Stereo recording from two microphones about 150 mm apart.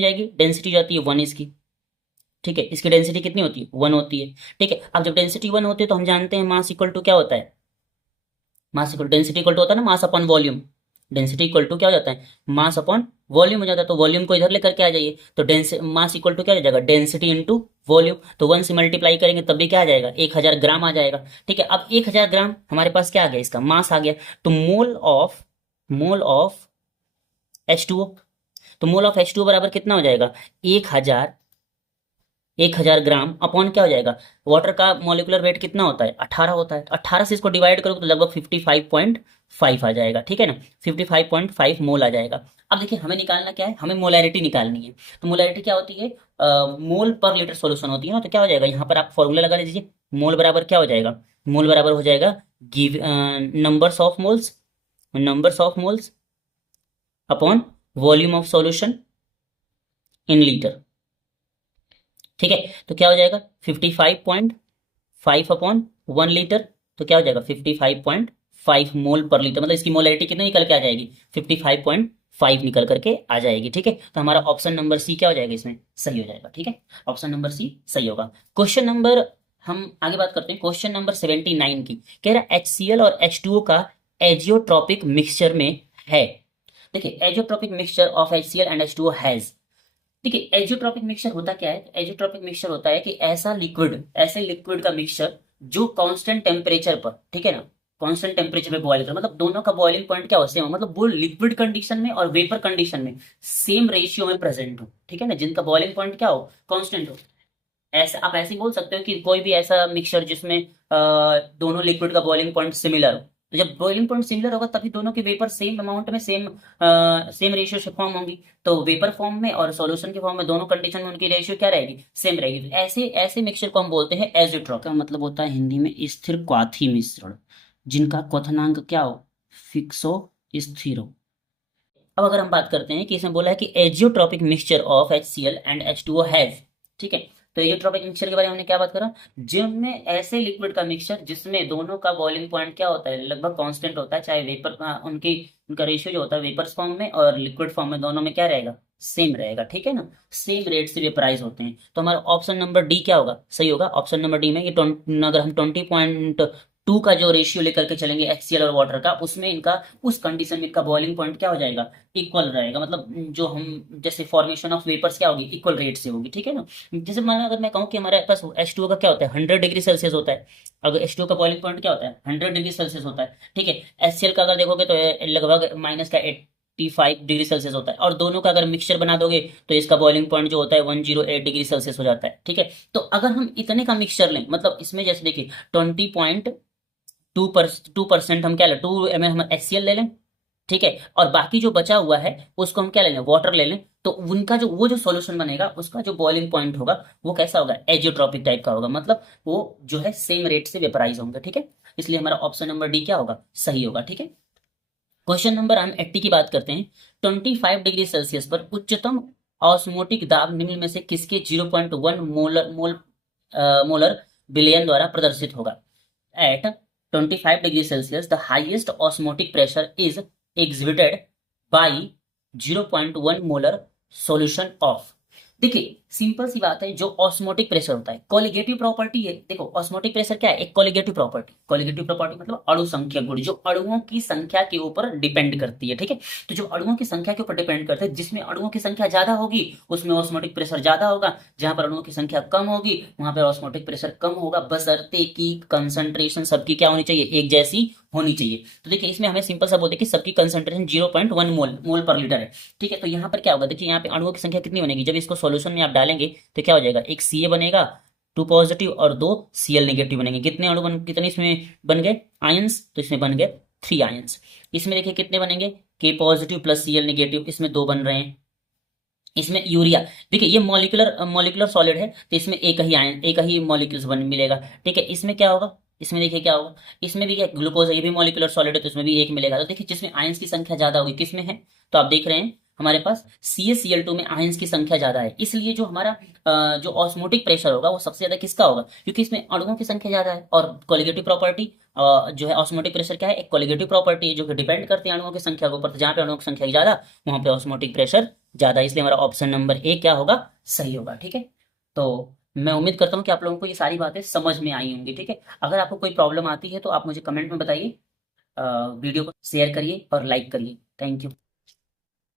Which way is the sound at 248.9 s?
40° right (ahead or behind).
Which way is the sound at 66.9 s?
40° right (ahead or behind).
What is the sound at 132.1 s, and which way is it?
Speech, 30° right (ahead or behind).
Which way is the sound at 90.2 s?
15° right (ahead or behind).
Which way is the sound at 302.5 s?
30° right (ahead or behind).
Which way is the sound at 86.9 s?
25° right (ahead or behind).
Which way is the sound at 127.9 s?
35° left (ahead or behind).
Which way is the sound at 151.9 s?
35° right (ahead or behind).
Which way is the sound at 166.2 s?
40° right (ahead or behind).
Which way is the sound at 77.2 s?
25° right (ahead or behind).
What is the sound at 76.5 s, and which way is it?
Speech, 40° right (ahead or behind).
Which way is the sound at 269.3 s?
40° right (ahead or behind).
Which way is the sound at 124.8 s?
30° left (ahead or behind).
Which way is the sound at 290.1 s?
20° right (ahead or behind).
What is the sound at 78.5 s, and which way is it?
Speech, 50° right (ahead or behind).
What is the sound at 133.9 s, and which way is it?
Speech, 55° right (ahead or behind).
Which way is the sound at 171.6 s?
40° right (ahead or behind).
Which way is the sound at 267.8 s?
30° right (ahead or behind).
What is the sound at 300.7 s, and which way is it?
Speech, 20° right (ahead or behind).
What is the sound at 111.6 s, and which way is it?
Speech, 20° right (ahead or behind).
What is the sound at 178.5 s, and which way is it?
Speech, 45° right (ahead or behind).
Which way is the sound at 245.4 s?
25° right (ahead or behind).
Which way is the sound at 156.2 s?
35° right (ahead or behind).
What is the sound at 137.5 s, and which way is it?
Speech, 15° right (ahead or behind).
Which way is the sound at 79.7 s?
30° right (ahead or behind).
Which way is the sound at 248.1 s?
20° right (ahead or behind).